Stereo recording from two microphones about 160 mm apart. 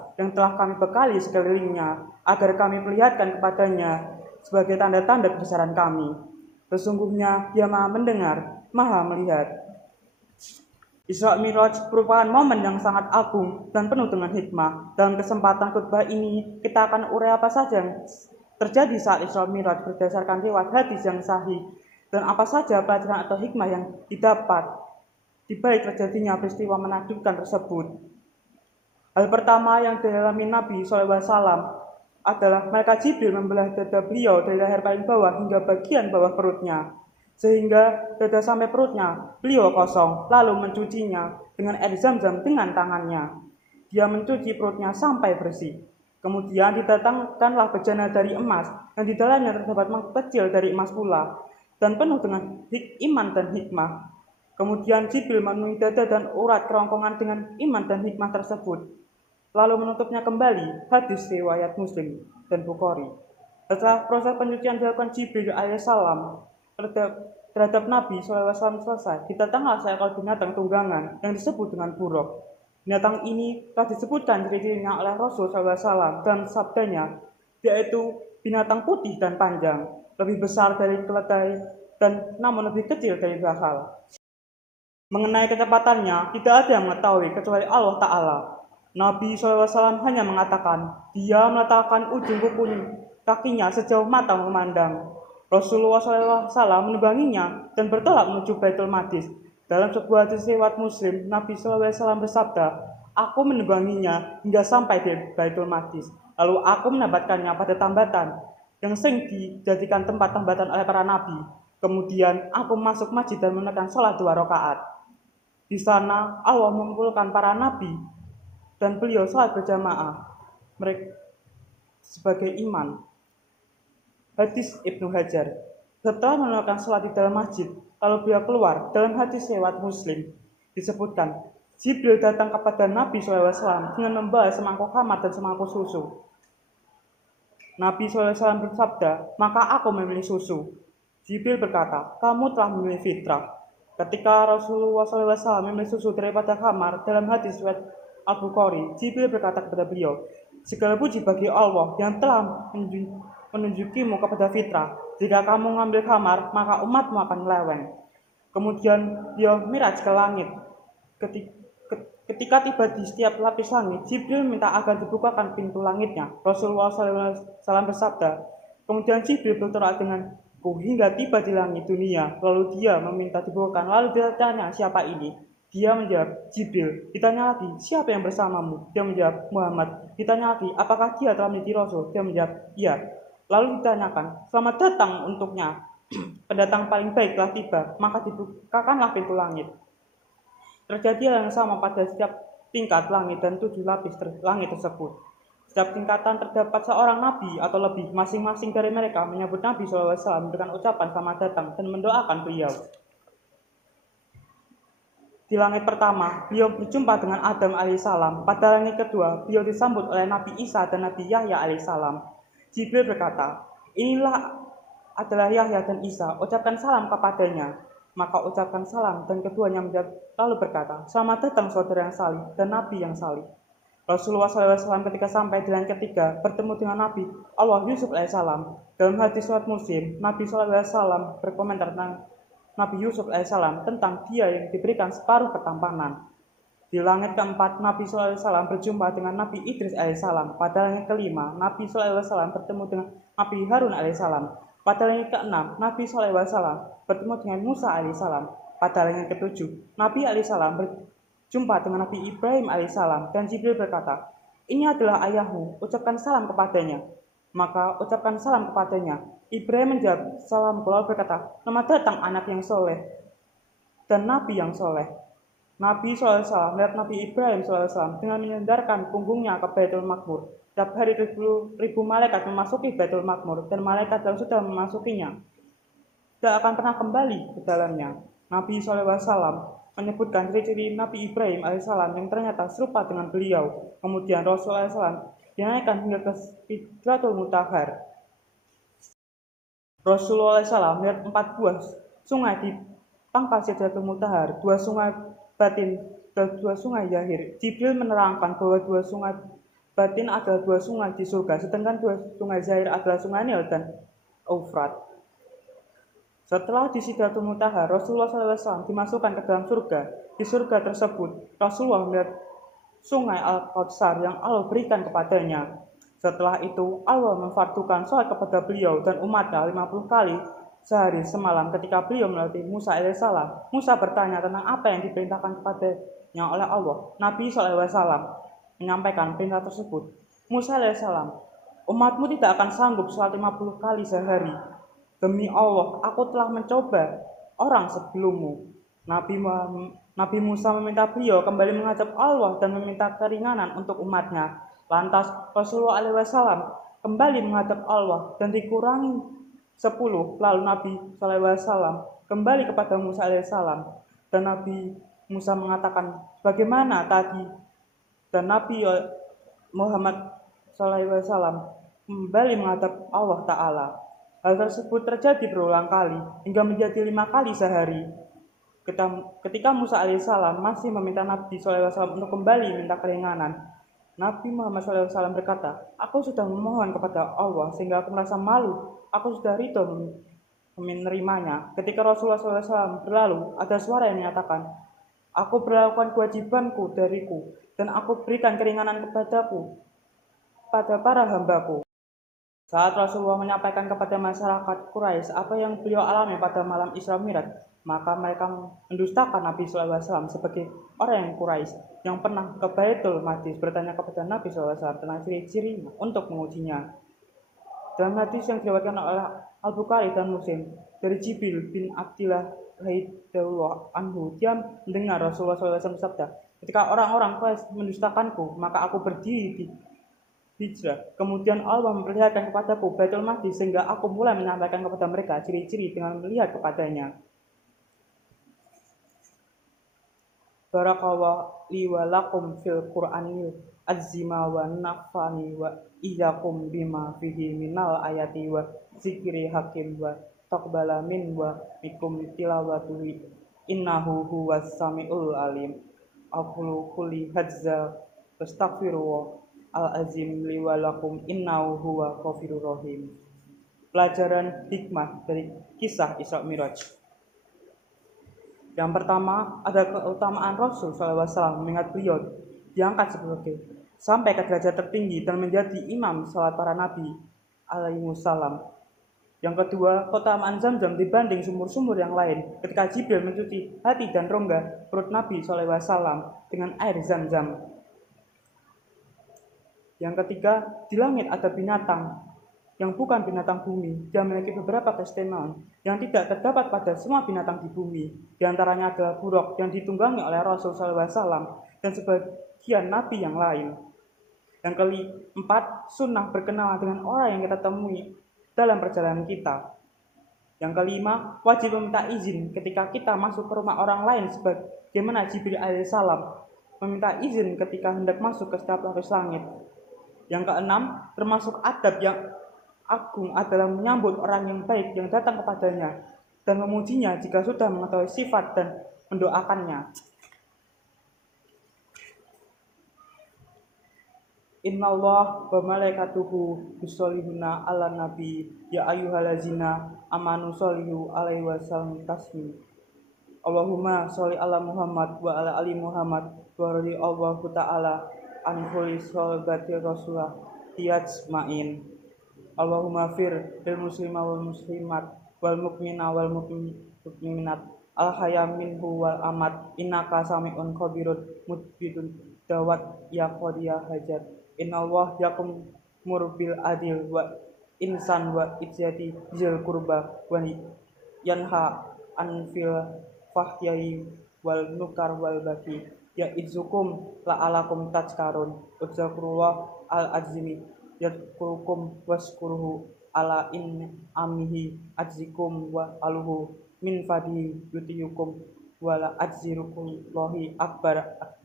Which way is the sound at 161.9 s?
30° right (ahead or behind).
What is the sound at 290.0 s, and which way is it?
Speech, 25° right (ahead or behind).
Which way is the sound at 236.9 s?
25° right (ahead or behind).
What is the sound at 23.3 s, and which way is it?
Speech, 25° right (ahead or behind).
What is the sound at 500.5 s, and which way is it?
A man's voice, 30° right (ahead or behind).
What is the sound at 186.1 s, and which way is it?
A woman's voice, 30° right (ahead or behind).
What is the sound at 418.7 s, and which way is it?
A man's voice, 30° right (ahead or behind).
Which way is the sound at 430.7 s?
30° right (ahead or behind).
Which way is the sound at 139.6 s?
25° right (ahead or behind).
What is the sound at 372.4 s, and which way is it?
Speech, 30° right (ahead or behind).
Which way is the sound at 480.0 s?
30° right (ahead or behind).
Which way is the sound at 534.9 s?
30° right (ahead or behind).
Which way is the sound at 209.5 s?
25° right (ahead or behind).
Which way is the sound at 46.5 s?
30° right (ahead or behind).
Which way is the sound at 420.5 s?
25° right (ahead or behind).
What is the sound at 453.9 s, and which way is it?
Speech, 30° right (ahead or behind).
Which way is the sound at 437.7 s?
25° right (ahead or behind).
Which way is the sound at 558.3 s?
30° right (ahead or behind).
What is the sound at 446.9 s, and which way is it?
Speech, 30° right (ahead or behind).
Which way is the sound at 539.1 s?
30° right (ahead or behind).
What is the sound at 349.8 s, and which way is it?
A woman's voice, 30° right (ahead or behind).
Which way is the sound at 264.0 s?
30° right (ahead or behind).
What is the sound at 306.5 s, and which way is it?
A woman's voice, 30° right (ahead or behind).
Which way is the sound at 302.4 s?
25° right (ahead or behind).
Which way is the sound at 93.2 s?
25° right (ahead or behind).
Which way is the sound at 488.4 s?
30° right (ahead or behind).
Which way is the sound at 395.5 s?
30° right (ahead or behind).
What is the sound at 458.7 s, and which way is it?
Speech, 25° right (ahead or behind).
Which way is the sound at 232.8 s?
30° right (ahead or behind).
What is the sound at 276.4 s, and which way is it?
A woman's voice, 30° right (ahead or behind).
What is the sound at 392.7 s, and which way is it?
Speech, 30° right (ahead or behind).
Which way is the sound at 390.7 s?
35° right (ahead or behind).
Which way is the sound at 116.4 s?
30° right (ahead or behind).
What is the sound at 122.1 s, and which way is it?
Speech, 30° right (ahead or behind).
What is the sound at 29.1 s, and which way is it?
Speech, 25° right (ahead or behind).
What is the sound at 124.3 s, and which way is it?
Speech, 25° right (ahead or behind).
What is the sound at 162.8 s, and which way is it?
Speech, 30° right (ahead or behind).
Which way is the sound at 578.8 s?
30° right (ahead or behind).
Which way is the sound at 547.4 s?
30° right (ahead or behind).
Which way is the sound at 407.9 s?
30° right (ahead or behind).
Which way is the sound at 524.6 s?
30° right (ahead or behind).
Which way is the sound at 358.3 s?
30° right (ahead or behind).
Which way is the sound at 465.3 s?
25° right (ahead or behind).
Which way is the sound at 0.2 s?
25° right (ahead or behind).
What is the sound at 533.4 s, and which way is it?
A woman's voice, 30° right (ahead or behind).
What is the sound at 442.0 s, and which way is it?
Speech, 30° right (ahead or behind).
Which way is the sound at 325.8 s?
30° right (ahead or behind).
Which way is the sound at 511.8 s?
30° right (ahead or behind).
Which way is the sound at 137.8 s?
25° right (ahead or behind).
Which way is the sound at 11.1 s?
25° right (ahead or behind).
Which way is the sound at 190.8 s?
30° right (ahead or behind).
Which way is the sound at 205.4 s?
25° right (ahead or behind).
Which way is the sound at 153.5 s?
25° right (ahead or behind).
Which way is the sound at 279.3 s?
35° right (ahead or behind).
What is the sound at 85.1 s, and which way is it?
Speech, 25° right (ahead or behind).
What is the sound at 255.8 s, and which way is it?
A woman's voice, 30° right (ahead or behind).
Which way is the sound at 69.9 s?
30° right (ahead or behind).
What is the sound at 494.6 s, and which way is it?
A man's voice, 30° right (ahead or behind).